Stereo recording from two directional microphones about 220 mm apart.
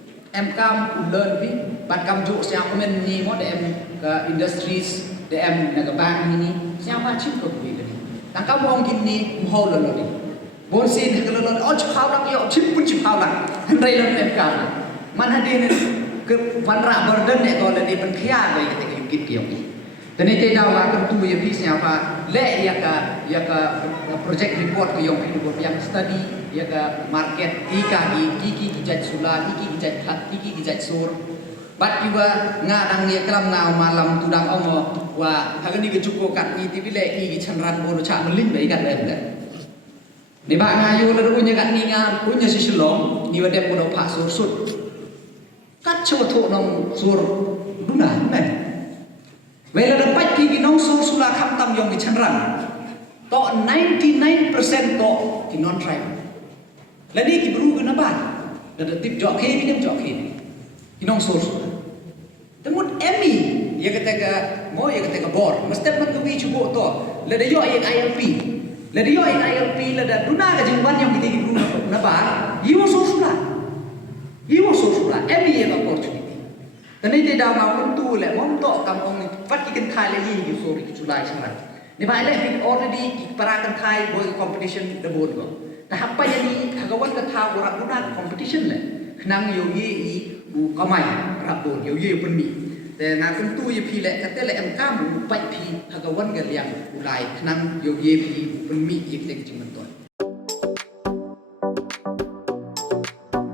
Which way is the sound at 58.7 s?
45° left (ahead or behind).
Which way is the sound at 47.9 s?
45° left (ahead or behind).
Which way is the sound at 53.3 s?
45° left (ahead or behind).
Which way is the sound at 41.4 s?
45° left (ahead or behind).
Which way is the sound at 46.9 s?
45° left (ahead or behind).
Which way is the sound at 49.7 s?
45° left (ahead or behind).